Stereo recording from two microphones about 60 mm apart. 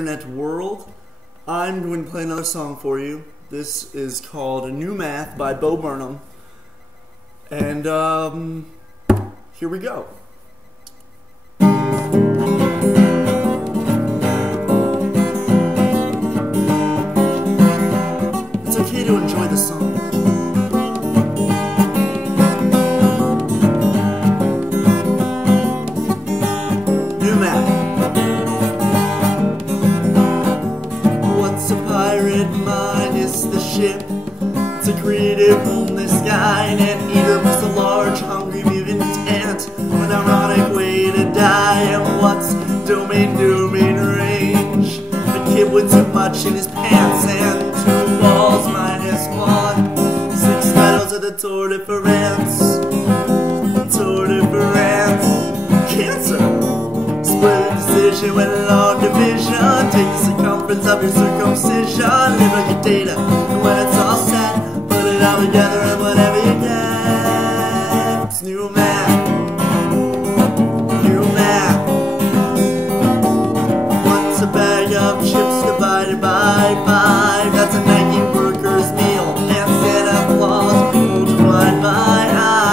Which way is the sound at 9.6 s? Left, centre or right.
Centre.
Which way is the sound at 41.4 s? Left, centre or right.
Centre.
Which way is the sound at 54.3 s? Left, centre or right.
Centre.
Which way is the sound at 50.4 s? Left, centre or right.
Centre.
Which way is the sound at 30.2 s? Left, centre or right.
Centre.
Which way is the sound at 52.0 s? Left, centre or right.
Centre.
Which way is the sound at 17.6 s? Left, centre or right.
Centre.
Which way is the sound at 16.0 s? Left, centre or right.
Centre.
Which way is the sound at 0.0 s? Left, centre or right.
Centre.